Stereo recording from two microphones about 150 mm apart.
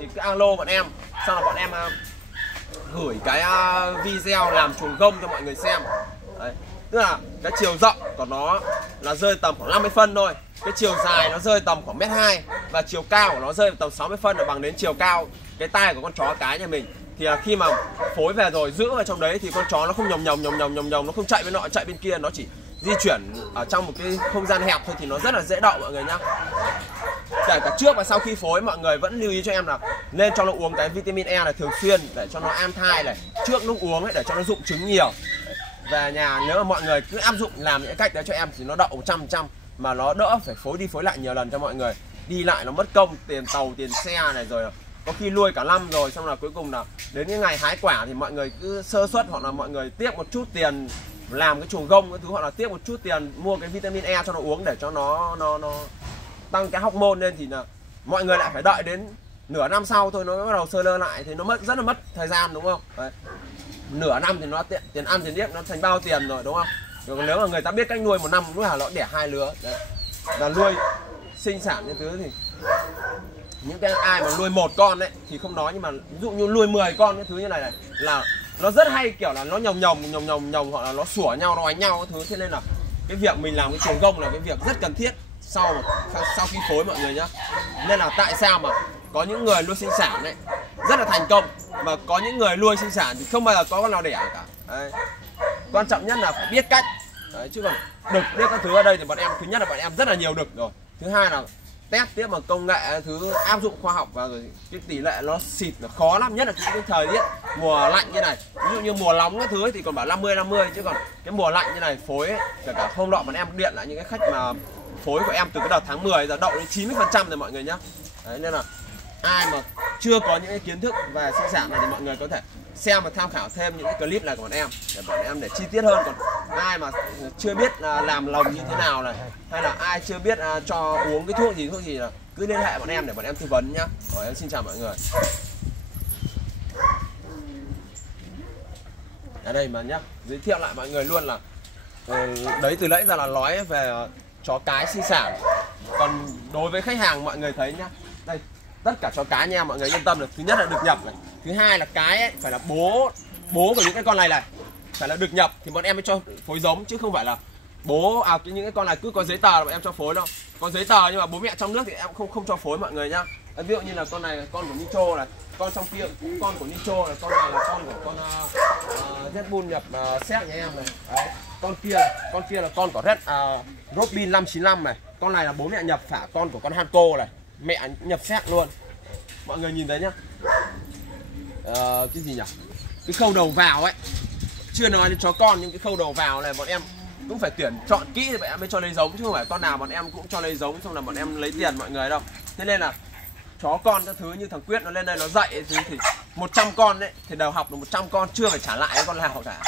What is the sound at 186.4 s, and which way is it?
Speech, 5° left (ahead or behind).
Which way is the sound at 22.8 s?
Centre (ahead or behind).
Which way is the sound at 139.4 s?
90° left.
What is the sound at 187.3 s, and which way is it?
Speech, 10° right (ahead or behind).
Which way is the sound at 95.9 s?
15° left (ahead or behind).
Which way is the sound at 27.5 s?
35° left (ahead or behind).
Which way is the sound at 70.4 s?
15° left (ahead or behind).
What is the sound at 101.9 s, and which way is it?
A man's voice, 25° left (ahead or behind).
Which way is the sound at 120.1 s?
55° left (ahead or behind).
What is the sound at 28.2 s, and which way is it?
A man's voice, 10° left (ahead or behind).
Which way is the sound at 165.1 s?
20° right (ahead or behind).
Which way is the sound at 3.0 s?
15° left (ahead or behind).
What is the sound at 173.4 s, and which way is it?
Speech, 60° left (ahead or behind).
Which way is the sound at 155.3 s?
35° left (ahead or behind).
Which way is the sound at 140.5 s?
35° left (ahead or behind).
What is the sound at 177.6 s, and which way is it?
Speech, 55° left (ahead or behind).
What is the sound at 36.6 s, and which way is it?
A man's voice, 30° left (ahead or behind).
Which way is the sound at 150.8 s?
30° left (ahead or behind).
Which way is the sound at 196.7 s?
5° left (ahead or behind).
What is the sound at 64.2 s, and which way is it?
Speech, 20° left (ahead or behind).